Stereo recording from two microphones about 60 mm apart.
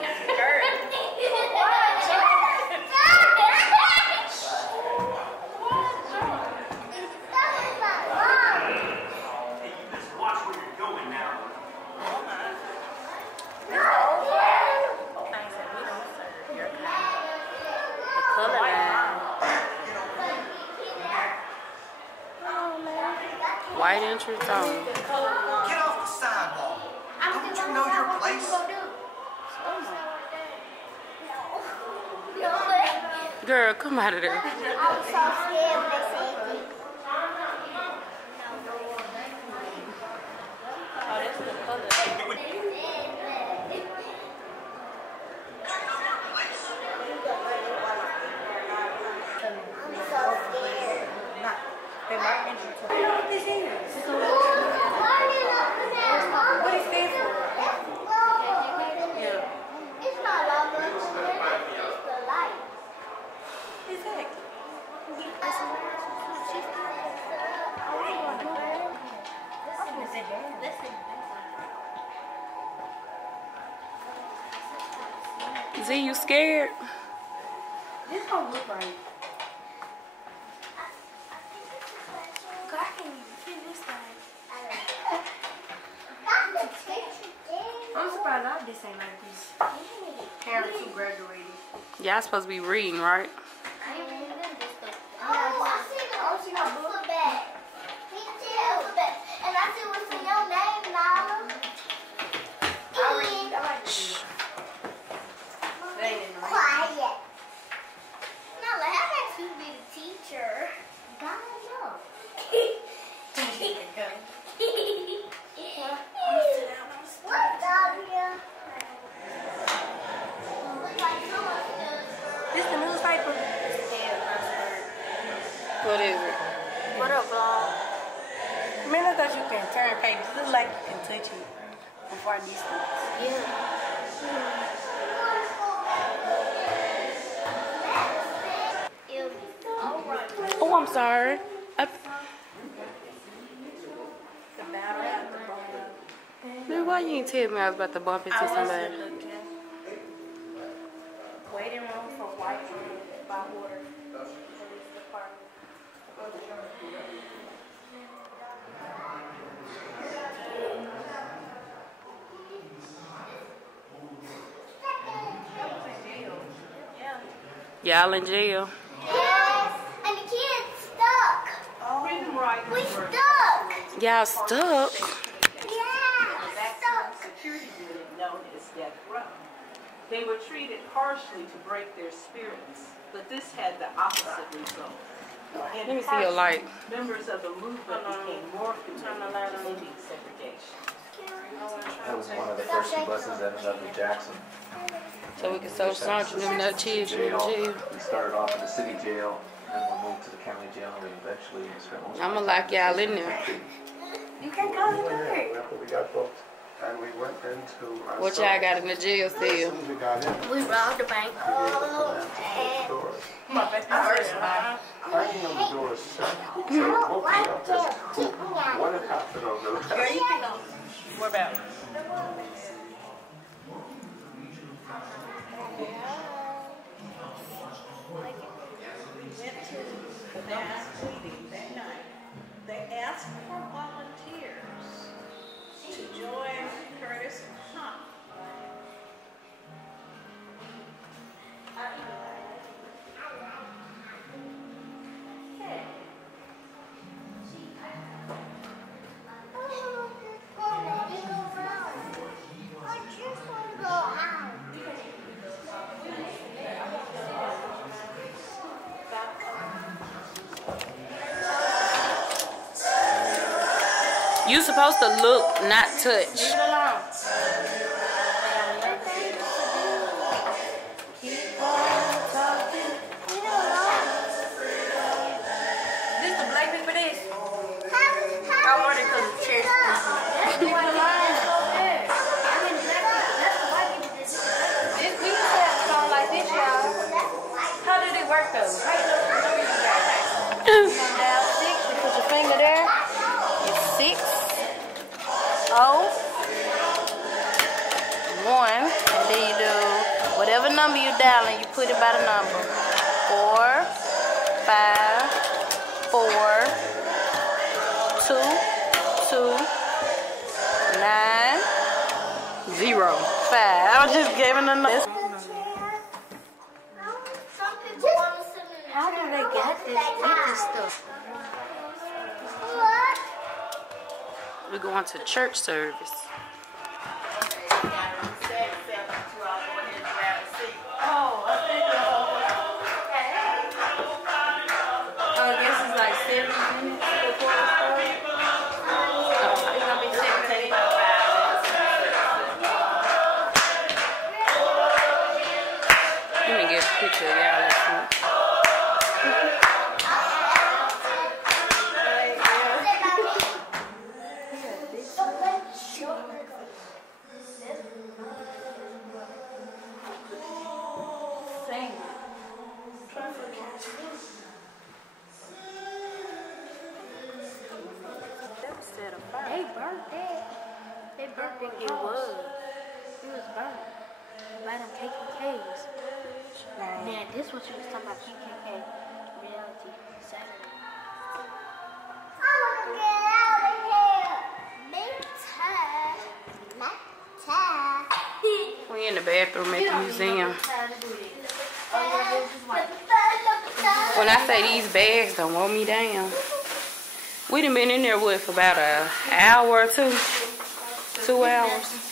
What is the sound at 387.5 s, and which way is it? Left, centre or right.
Child singing, left.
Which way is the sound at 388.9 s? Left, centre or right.
Centre.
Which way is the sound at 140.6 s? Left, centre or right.
Centre.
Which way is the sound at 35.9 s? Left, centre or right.
Right.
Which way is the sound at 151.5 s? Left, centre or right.
Left.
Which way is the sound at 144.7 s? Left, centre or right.
Right.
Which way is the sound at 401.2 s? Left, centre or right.
Centre.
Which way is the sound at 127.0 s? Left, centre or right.
Left.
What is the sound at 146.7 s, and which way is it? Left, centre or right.
A woman's voice, centre.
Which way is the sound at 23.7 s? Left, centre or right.
Centre.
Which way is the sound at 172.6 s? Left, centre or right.
Centre.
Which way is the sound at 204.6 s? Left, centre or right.
Centre.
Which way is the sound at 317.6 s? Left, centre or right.
Right.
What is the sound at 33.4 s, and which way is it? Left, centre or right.
Speech, centre.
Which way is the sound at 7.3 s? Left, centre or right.
Right.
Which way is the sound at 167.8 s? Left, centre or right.
Right.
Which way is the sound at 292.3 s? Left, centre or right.
Left.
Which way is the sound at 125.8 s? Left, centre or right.
Centre.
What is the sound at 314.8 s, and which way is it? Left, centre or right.
A man's voice, left.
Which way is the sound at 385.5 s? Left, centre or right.
Left.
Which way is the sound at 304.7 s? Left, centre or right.
Centre.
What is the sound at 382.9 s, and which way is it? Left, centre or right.
Child singing, right.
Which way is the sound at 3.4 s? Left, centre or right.
Right.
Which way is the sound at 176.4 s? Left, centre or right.
Centre.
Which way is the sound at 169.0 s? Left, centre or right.
Centre.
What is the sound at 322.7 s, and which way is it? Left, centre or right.
Children playing, centre.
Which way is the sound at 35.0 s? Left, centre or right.
Right.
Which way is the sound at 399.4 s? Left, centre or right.
Left.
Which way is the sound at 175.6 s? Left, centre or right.
Centre.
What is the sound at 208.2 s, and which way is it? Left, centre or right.
Speech, centre.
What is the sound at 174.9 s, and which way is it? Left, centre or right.
Speech, centre.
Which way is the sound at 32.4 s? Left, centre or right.
Left.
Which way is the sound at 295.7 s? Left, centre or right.
Left.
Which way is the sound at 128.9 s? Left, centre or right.
Left.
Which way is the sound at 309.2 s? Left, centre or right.
Centre.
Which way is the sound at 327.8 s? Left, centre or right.
Centre.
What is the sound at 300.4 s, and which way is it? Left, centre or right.
A woman's voice, centre.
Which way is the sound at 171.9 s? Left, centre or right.
Centre.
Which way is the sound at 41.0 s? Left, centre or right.
Centre.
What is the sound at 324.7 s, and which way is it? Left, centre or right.
Speech, centre.